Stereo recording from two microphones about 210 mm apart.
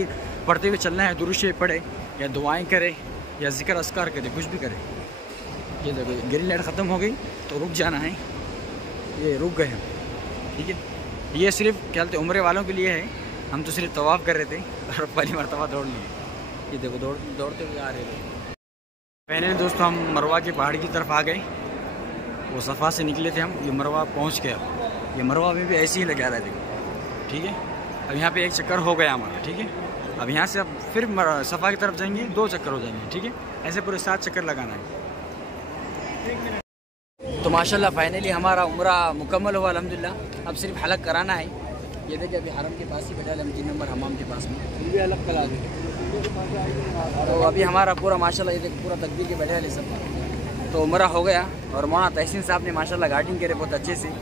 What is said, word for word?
पढ़ते हुए चलना है, दुरूद शरीफ पढ़े या दुआएं करे या ज़िक्र अस्कार करे, कुछ भी करे। ये देखो ग्रीन लाइट ख़त्म हो गई तो रुक जाना है, ये रुक गए हम, ठीक है। ये सिर्फ क्या बोलते उम्रे वालों के लिए है, हम तो सिर्फ तवाफ़ कर रहे थे और पहली मरतबा दौड़ लिए। ये देखो दौड़ दौड़ते हुए आ रहे थे। पहले दोस्तों हम मरवा के पहाड़ की तरफ आ गए, वो सफ़ा से निकले थे हम, ये मरवा पहुँच गया। ये मरवा में भी ऐसे ही लगा रहे थे, ठीक है। अब यहाँ पे एक चक्कर हो गया हमारा, ठीक है। अब यहाँ से अब फिर सफ़ा की तरफ जाएंगे, दो चक्कर हो जाएंगे, ठीक है। ऐसे पूरे सात चक्कर लगाना है। तो माशाल्लाह फाइनली हमारा उम्रा मुकम्मल हुआ अल्हम्दुलिल्लाह। अब सिर्फ हलक कराना है। ये देखिए अभी हरम के पास ही बैठा है, तीन नंबर हमाम के पास में, भी अलग करा दें। तो अभी हमारा पूरा माशाल्लाह ये देखिए पूरा तकबीर के बैठे है सब। तो उम्रा हो गया और मौलाना तहसीन साहब ने माशाल्लाह गार्डिंग करे बहुत अच्छे से।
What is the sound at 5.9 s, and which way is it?
Speech, 15° left (ahead or behind).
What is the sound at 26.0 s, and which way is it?
A man's voice, 10° left (ahead or behind).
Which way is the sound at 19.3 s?
15° left (ahead or behind).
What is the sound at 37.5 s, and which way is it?
Speech, centre (ahead or behind).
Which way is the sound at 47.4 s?
10° right (ahead or behind).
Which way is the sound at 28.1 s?
5° left (ahead or behind).